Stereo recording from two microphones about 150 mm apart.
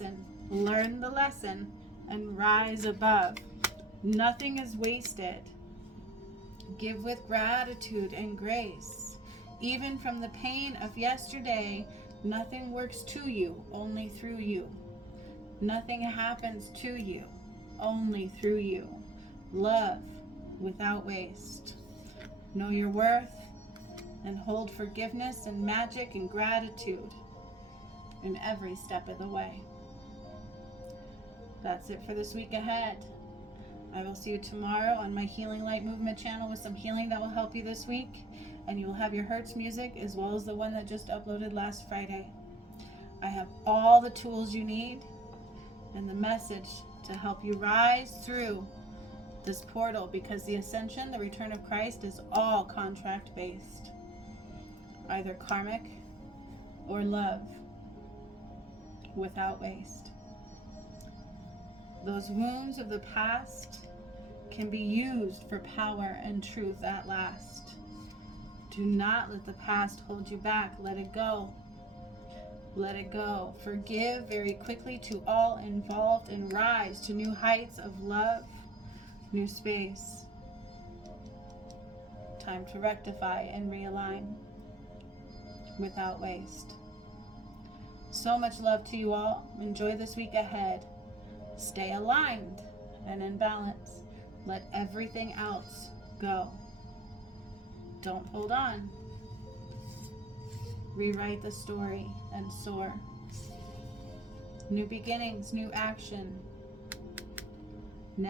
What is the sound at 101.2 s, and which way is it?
Speech, 55° right (ahead or behind).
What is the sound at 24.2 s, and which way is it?
Speech, 50° right (ahead or behind).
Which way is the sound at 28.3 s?
50° right (ahead or behind).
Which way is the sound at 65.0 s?
50° right (ahead or behind).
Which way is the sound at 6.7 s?
50° right (ahead or behind).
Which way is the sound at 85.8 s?
55° right (ahead or behind).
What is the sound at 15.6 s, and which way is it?
A woman's voice, 50° right (ahead or behind).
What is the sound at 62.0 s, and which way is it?
A woman's voice, 55° right (ahead or behind).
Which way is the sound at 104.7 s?
50° right (ahead or behind).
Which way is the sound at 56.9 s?
50° right (ahead or behind).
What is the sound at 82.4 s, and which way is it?
A woman's voice, 50° right (ahead or behind).